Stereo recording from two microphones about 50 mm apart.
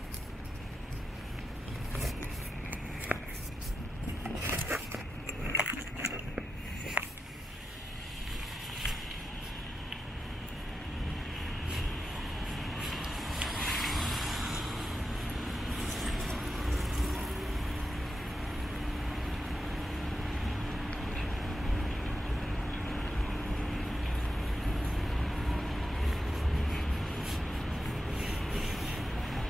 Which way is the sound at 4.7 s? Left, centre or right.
Centre.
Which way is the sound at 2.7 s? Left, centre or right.
Right.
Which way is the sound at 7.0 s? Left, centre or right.
Right.